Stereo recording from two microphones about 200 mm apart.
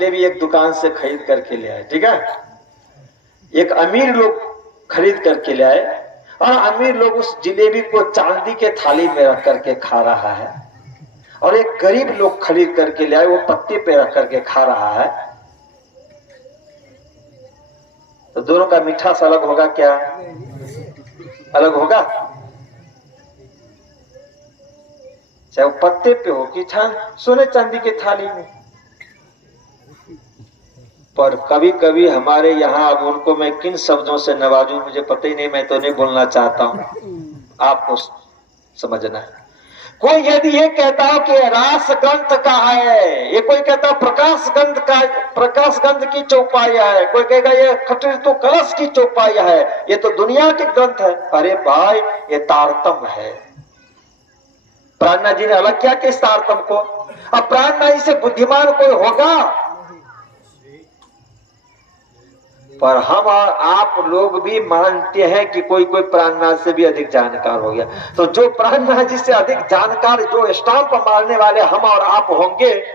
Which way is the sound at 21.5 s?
55° left (ahead or behind).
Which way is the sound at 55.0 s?
55° left (ahead or behind).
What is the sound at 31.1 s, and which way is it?
A man's voice, 55° left (ahead or behind).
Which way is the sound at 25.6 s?
55° left (ahead or behind).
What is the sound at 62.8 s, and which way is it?
A man's voice, 50° left (ahead or behind).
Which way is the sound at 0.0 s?
35° left (ahead or behind).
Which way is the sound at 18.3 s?
50° left (ahead or behind).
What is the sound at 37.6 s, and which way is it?
A man's voice, 60° left (ahead or behind).